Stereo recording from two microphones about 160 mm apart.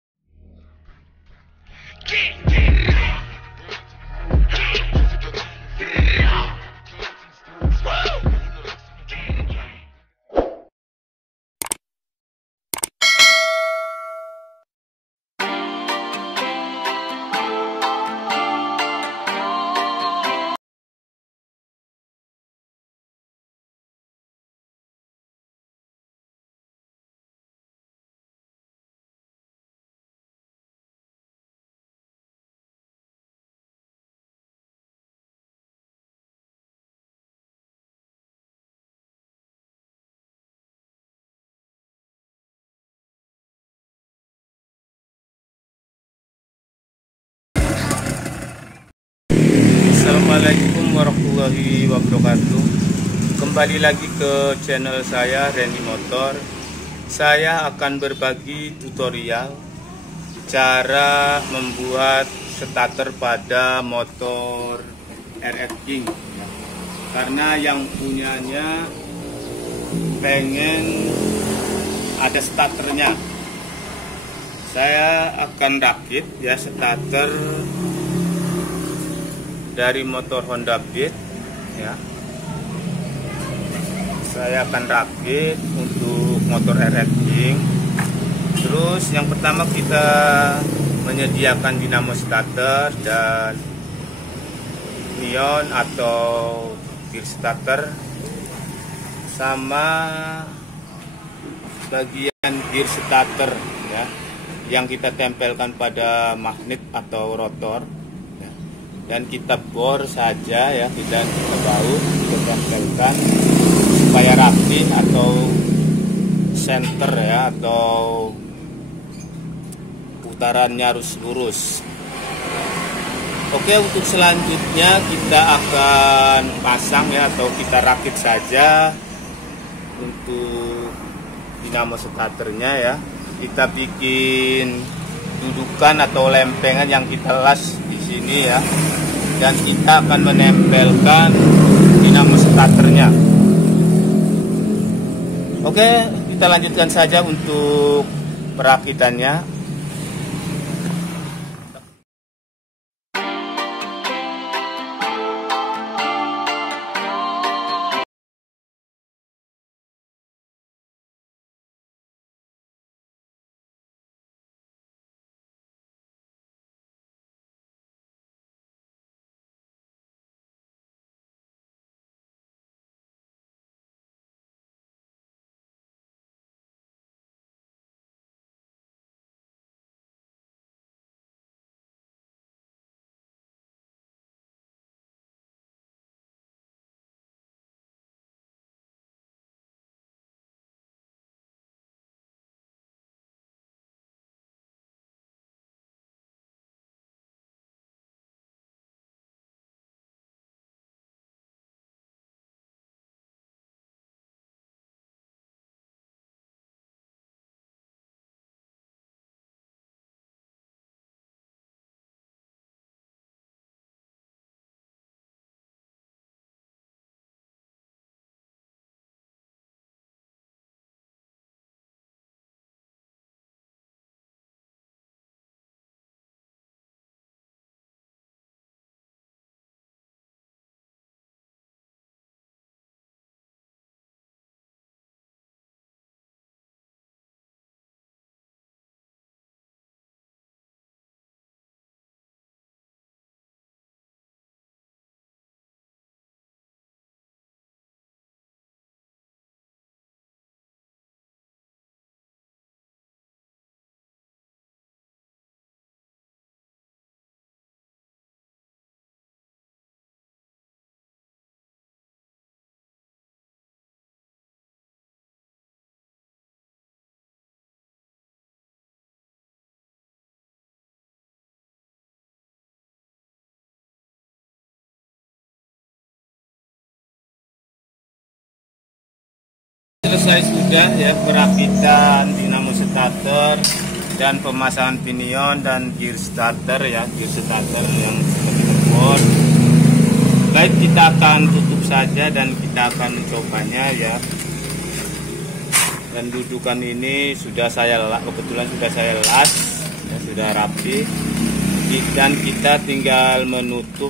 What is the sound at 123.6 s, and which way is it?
Speech, 45° left (ahead or behind).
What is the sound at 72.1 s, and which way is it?
Speech, 60° left (ahead or behind).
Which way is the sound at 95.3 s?
10° right (ahead or behind).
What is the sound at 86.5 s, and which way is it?
Speech, 10° right (ahead or behind).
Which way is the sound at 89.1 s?
5° right (ahead or behind).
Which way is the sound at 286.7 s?
35° right (ahead or behind).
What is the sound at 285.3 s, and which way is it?
Speech, 20° right (ahead or behind).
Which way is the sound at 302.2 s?
55° right (ahead or behind).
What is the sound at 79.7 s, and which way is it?
Speech, 5° right (ahead or behind).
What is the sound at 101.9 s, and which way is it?
Speech, 70° left (ahead or behind).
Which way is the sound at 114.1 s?
40° left (ahead or behind).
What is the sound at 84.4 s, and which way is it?
Speech, 15° right (ahead or behind).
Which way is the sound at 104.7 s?
50° left (ahead or behind).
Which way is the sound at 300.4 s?
60° right (ahead or behind).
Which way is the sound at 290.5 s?
45° right (ahead or behind).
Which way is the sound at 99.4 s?
15° right (ahead or behind).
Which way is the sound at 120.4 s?
50° left (ahead or behind).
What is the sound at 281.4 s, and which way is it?
Speech, 65° right (ahead or behind).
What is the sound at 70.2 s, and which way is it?
Speech, 60° left (ahead or behind).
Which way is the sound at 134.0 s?
40° left (ahead or behind).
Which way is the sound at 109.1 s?
40° left (ahead or behind).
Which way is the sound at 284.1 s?
30° right (ahead or behind).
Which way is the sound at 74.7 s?
60° left (ahead or behind).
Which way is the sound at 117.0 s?
45° left (ahead or behind).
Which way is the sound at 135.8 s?
20° left (ahead or behind).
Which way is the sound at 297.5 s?
50° right (ahead or behind).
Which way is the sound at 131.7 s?
25° left (ahead or behind).